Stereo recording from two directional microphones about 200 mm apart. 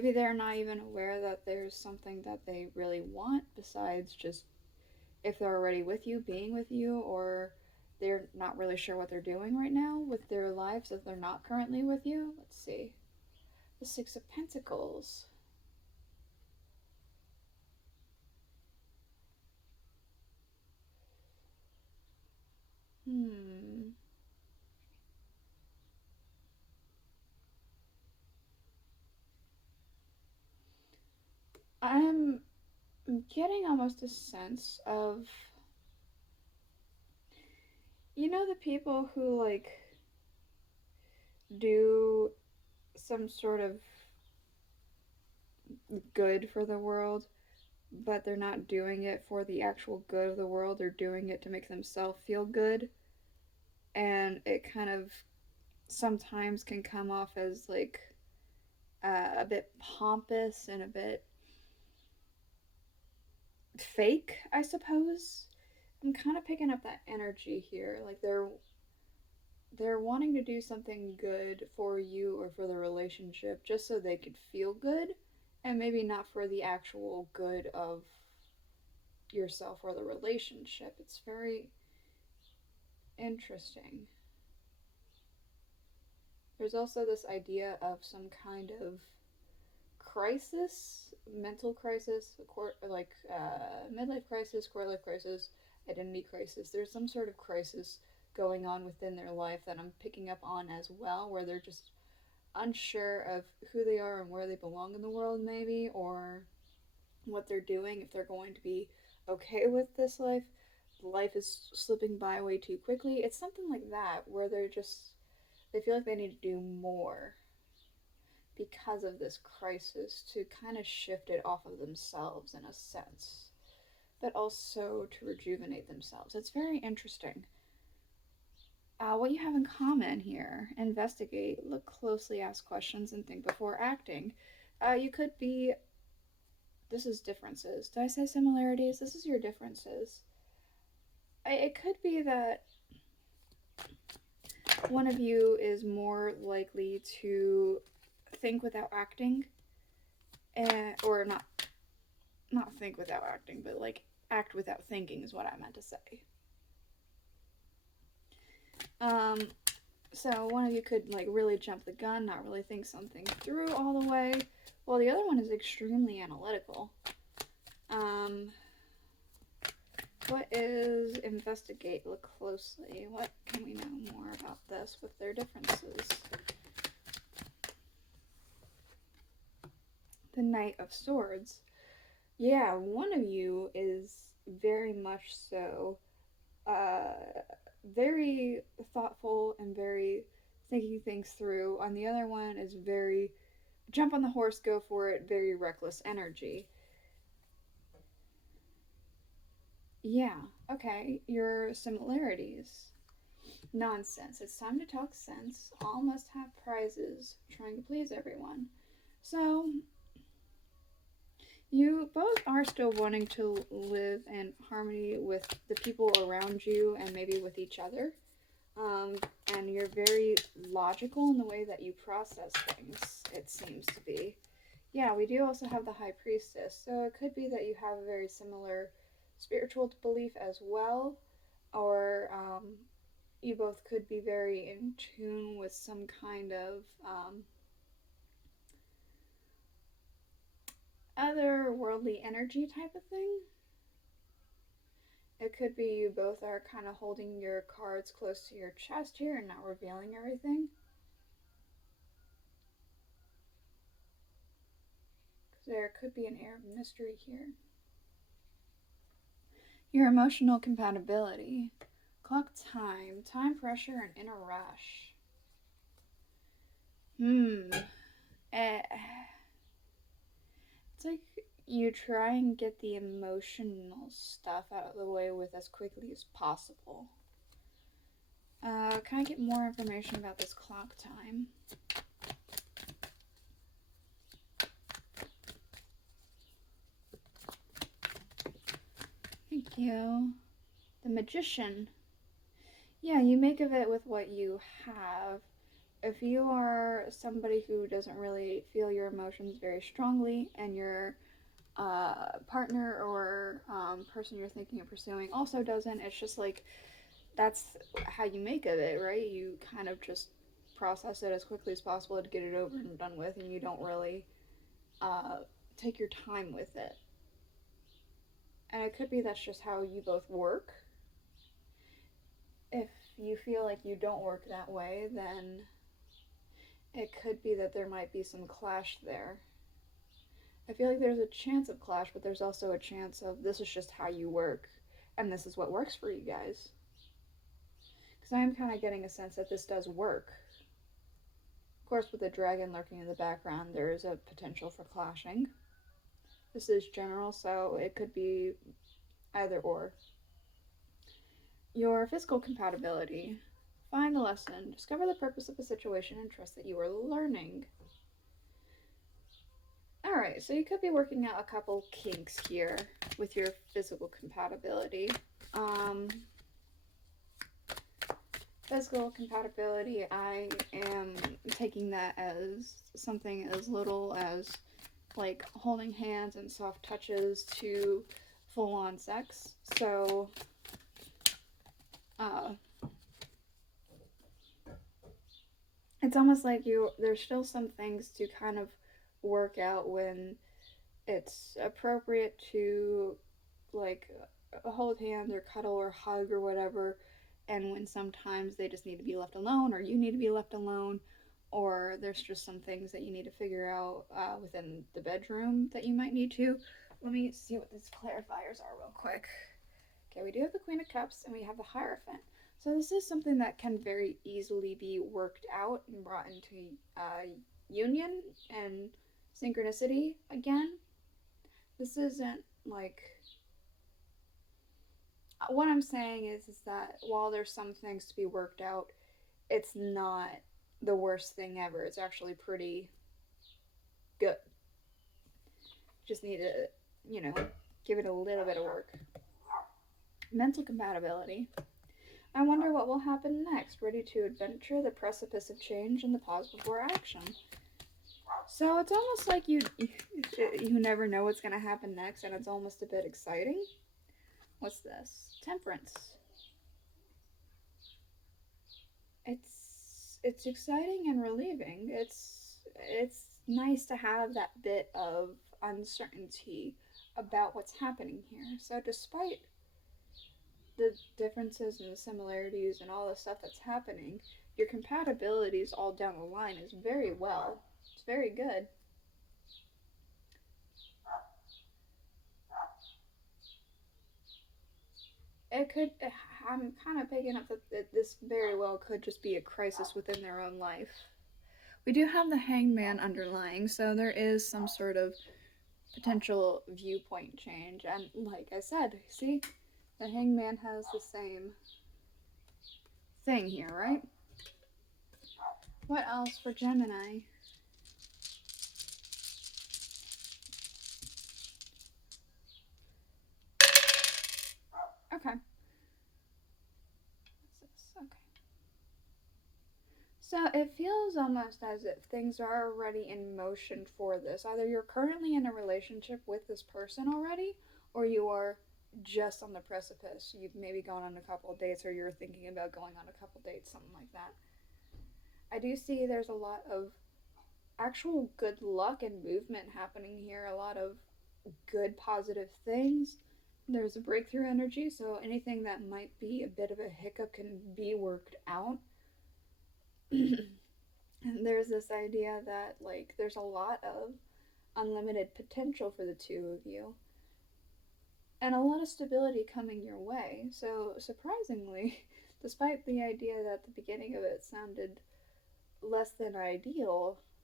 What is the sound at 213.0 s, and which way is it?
Speech, 35° right (ahead or behind).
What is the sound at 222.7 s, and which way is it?
Speech, 20° right (ahead or behind).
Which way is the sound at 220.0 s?
35° right (ahead or behind).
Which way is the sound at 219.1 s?
20° right (ahead or behind).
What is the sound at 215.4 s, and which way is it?
Speech, 20° right (ahead or behind).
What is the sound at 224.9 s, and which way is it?
Speech, 35° right (ahead or behind).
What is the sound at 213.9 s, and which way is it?
Speech, 35° right (ahead or behind).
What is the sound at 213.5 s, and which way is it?
Speech, 20° right (ahead or behind).